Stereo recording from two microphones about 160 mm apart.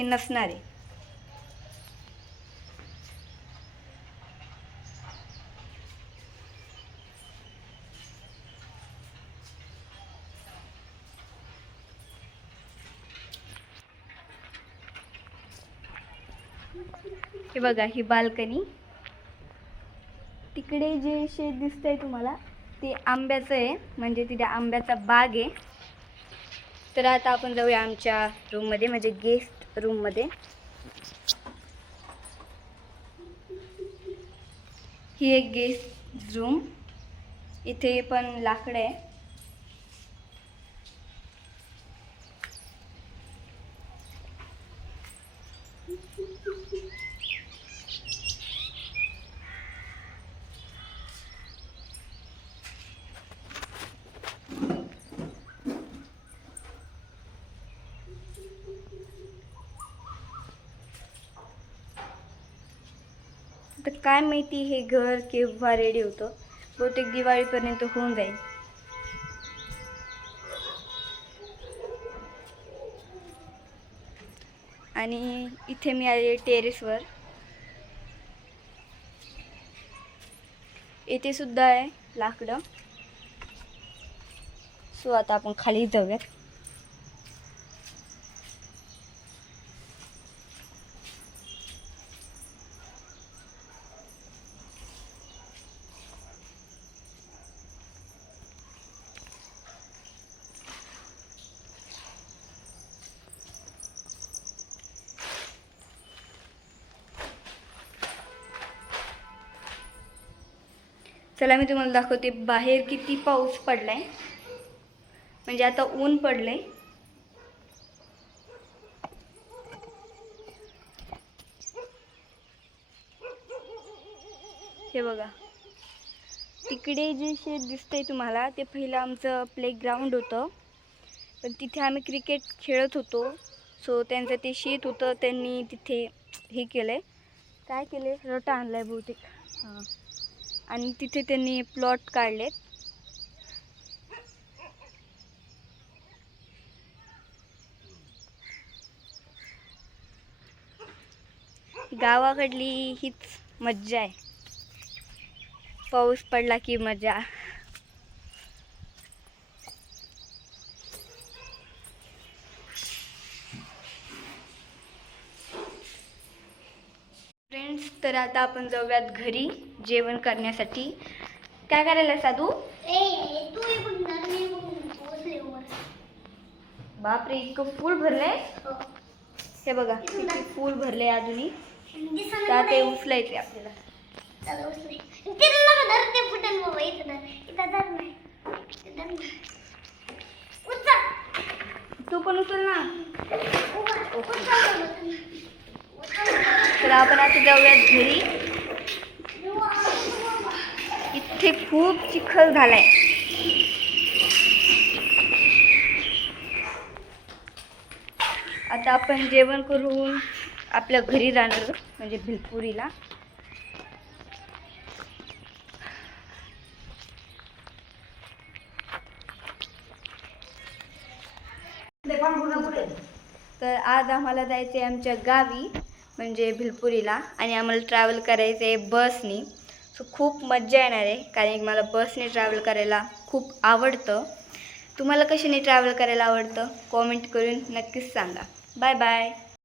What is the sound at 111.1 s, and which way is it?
A woman's voice, centre (ahead or behind).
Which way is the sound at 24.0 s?
15° left (ahead or behind).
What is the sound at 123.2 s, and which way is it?
Dog, 35° left (ahead or behind).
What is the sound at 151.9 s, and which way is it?
Speech, 5° right (ahead or behind).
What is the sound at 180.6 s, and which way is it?
A woman's voice, 25° right (ahead or behind).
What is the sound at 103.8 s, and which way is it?
Cricket, 90° right.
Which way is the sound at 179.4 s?
15° right (ahead or behind).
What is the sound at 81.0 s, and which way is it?
Speech, centre (ahead or behind).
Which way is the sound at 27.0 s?
Centre (ahead or behind).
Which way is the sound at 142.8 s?
45° left (ahead or behind).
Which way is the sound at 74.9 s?
5° right (ahead or behind).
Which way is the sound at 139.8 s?
60° left (ahead or behind).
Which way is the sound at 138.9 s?
20° right (ahead or behind).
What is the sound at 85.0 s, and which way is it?
A woman's voice, 30° left (ahead or behind).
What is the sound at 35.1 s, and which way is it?
A woman's voice, 10° right (ahead or behind).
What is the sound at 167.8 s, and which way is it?
A woman's voice, centre (ahead or behind).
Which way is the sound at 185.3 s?
10° left (ahead or behind).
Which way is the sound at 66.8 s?
Centre (ahead or behind).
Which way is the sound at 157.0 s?
5° right (ahead or behind).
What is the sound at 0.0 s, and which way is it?
Speech, centre (ahead or behind).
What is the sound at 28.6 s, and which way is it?
Speech, 10° left (ahead or behind).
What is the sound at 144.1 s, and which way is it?
Dog, 60° left (ahead or behind).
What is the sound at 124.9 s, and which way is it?
Speech, 15° right (ahead or behind).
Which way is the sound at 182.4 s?
10° right (ahead or behind).